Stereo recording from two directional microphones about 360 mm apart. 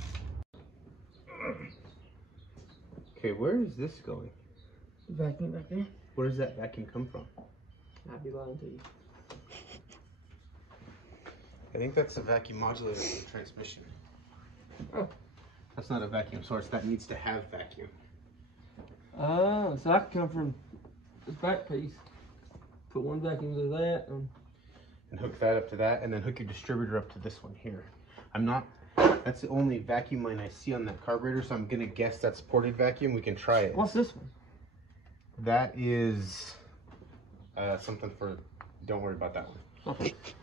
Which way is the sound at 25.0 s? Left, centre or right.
Centre.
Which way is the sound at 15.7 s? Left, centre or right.
Centre.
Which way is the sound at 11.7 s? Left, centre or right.
Left.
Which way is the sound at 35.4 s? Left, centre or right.
Centre.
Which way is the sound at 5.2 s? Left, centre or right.
Centre.